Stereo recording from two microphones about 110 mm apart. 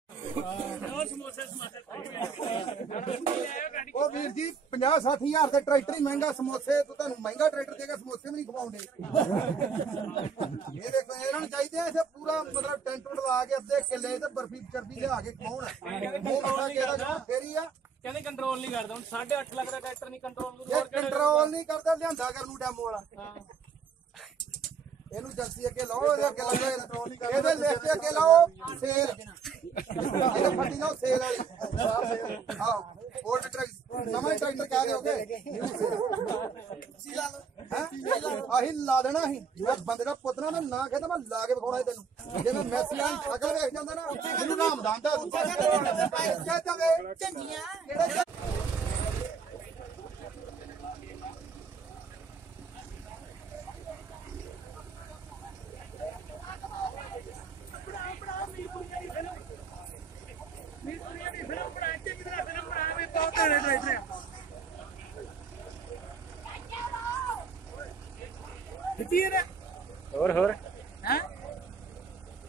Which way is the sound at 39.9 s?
5° right (ahead or behind).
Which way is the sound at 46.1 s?
10° left (ahead or behind).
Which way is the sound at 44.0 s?
25° left (ahead or behind).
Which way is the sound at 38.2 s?
10° left (ahead or behind).